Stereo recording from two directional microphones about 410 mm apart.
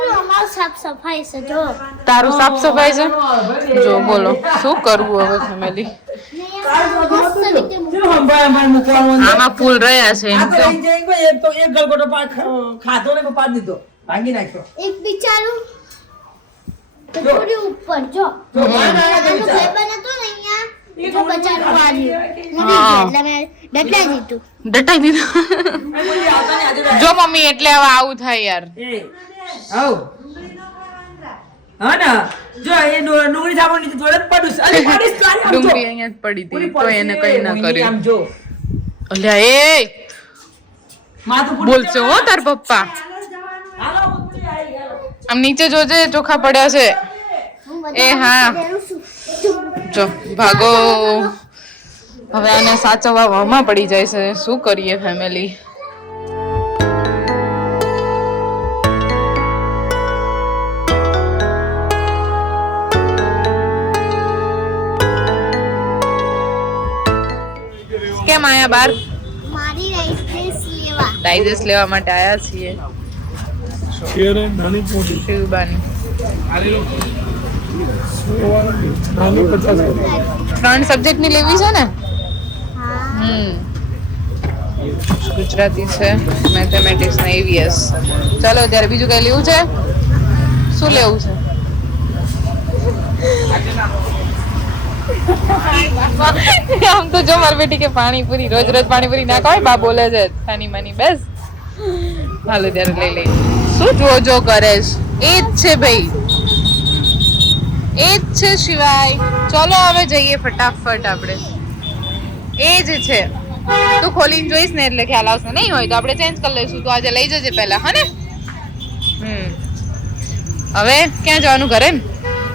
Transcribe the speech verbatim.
સાફ સફાઈ છે જો તારું સાફ સફાઈ છે જો બોલો શું કરવું હવે ફેમિલી આમાં ફૂલ રહ્યા છે એમ તો એક તો એક ગલગોટો પાક ખાધો ને પાડ દીધો ભાંગી નાખ્યો એક બિચારું થોડી ઉપર જો જો ભાઈ બને તો અહીંયા એ તો બચારું વાળ્યું એટલે મેં ડટાઈ દીધું ડટાઈ દીધું જો મમ્મી એટલે હવે આવું થાય યાર એ આવ હા ના જો એ ડુંગળી સાબણ નીચે જોડે પડ્યું અરે પડીશ તારી આમ જો ડુંગળી અહીંયા જ પડી હતી તો એને કઈ ના કર્યું આમ જો અલ્યા એ માથું બોલছো હો તાર પપ્પા હાલો ઉતરી આવી હાલો આમ નીચે જોજે ચોખા પડ્યા છે એ હા જો ભાગો હવે આને સાચવવામાં પડી જાય છે શું કરીએ ફેમિલી કેમ આયા બાર મારી રાઈસ લેવા રાઈસ લેવા માટે આયા છીએ શેરે નાની પોટી શિવબાની આલેલો નાની પચાસ ત્રણ સબ્જેક્ટ ની લેવી છે ને હા હમ ગુજરાતી છે મેથેમેટિક્સ ને ઈવીએસ ચાલો ત્યારે બીજું કઈ લેવું છે શું લેવું છે આમ તો જો મારી બેટી કે પાણીપુરી રોજ રોજ પાણીપુરી ના ખાય બા બોલે છે ખાની માની બસ હાલો ત્યારે લઈ લઈ શું જો જો કરેશ એ જ છે ભાઈ એ જ છે શિવાય ચલો હવે જઈએ ફટાફટ આપણે એ જ છે તું ખોલીને જોઈશ ને એટલે ખ્યાલ આવશે નહીં હોય તો આપણે ચેન્જ કરી લઈશું તો આજે લઈ જજે પહેલા હા ને હમ હવે ક્યાં જવાનું ઘરે ને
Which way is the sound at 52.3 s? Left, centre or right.
Centre.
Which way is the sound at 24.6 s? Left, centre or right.
Centre.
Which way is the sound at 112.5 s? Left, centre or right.
Centre.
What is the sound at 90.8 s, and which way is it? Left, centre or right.
Speech, centre.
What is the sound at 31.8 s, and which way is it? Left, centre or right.
Speech, centre.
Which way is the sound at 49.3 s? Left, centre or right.
Centre.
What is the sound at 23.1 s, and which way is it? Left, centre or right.
A woman's voice, centre.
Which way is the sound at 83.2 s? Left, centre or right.
Centre.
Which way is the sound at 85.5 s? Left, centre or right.
Centre.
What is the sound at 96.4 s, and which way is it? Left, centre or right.
A man's voice, centre.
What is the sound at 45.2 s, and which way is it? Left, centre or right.
A woman's voice, centre.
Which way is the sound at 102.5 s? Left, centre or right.
Centre.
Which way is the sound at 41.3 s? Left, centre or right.
Centre.